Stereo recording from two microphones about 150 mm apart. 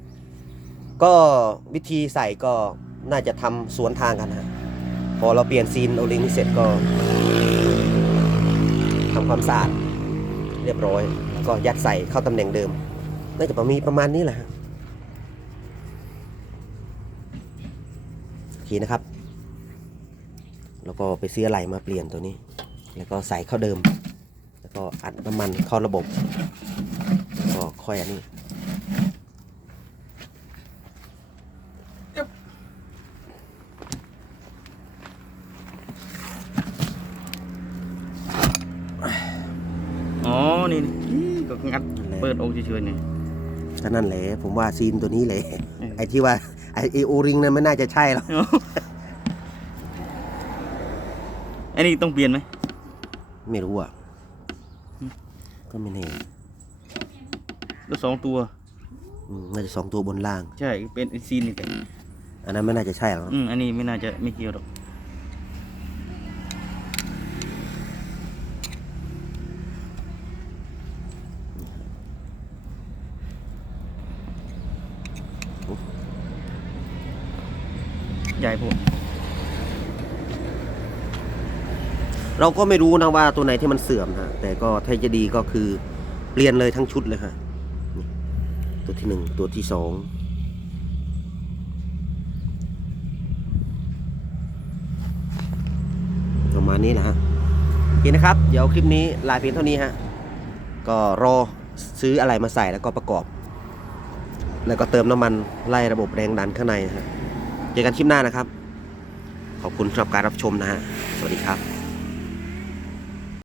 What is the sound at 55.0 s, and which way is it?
A man's voice, 10° left (ahead or behind).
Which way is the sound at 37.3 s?
65° left (ahead or behind).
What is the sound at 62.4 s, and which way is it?
A man's voice, 15° left (ahead or behind).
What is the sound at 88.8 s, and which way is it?
Speech, 10° left (ahead or behind).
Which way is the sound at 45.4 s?
20° left (ahead or behind).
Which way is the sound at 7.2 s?
40° left (ahead or behind).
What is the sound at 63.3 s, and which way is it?
Speech, 15° right (ahead or behind).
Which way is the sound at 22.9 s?
5° left (ahead or behind).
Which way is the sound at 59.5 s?
Centre (ahead or behind).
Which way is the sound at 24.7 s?
10° right (ahead or behind).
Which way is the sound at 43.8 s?
15° left (ahead or behind).